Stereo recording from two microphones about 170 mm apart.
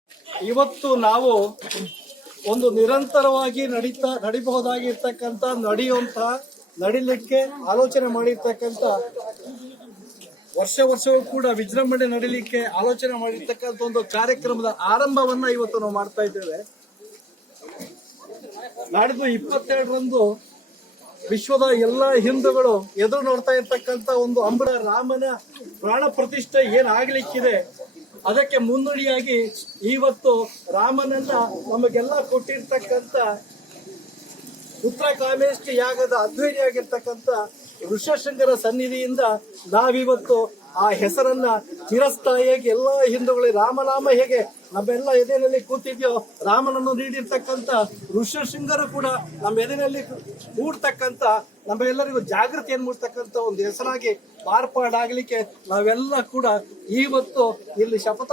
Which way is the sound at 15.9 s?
10° right (ahead or behind).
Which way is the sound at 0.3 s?
35° right (ahead or behind).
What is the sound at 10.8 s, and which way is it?
A man's voice, 80° left.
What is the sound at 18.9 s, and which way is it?
A man's voice, 50° right (ahead or behind).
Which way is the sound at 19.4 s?
55° right (ahead or behind).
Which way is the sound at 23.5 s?
20° left (ahead or behind).